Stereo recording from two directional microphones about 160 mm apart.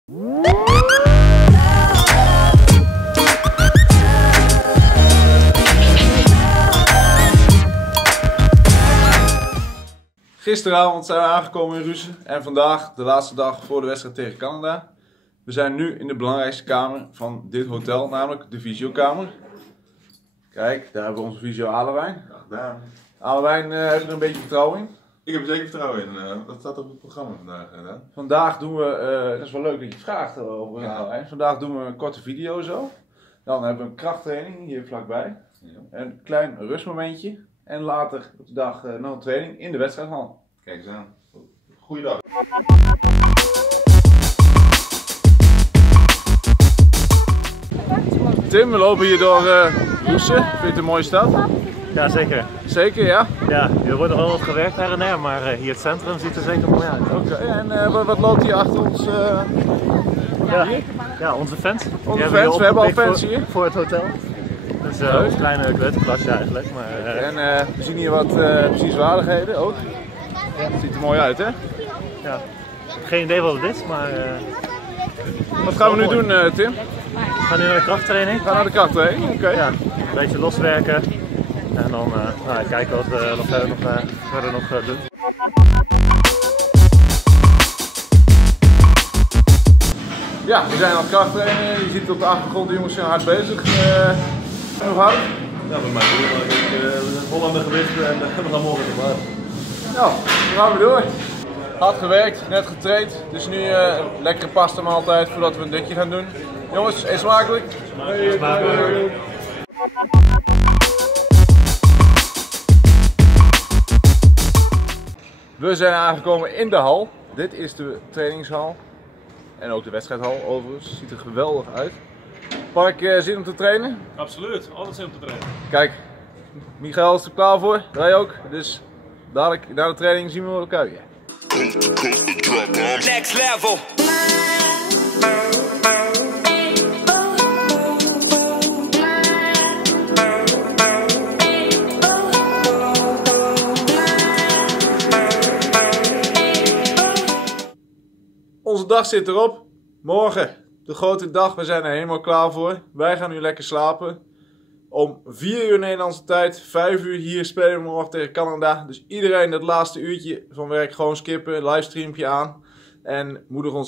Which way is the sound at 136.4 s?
Centre (ahead or behind).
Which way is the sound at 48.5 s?
10° right (ahead or behind).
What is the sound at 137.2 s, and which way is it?
Music, 10° right (ahead or behind).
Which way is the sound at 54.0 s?
5° left (ahead or behind).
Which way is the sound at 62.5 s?
10° right (ahead or behind).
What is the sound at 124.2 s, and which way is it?
Speech, centre (ahead or behind).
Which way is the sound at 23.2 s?
15° right (ahead or behind).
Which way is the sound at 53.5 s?
15° left (ahead or behind).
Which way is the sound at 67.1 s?
10° right (ahead or behind).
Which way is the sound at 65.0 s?
25° left (ahead or behind).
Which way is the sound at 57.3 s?
15° right (ahead or behind).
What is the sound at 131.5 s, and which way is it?
Music, centre (ahead or behind).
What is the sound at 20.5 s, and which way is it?
Speech, 15° right (ahead or behind).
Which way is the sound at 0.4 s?
Centre (ahead or behind).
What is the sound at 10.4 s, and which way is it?
Speech, centre (ahead or behind).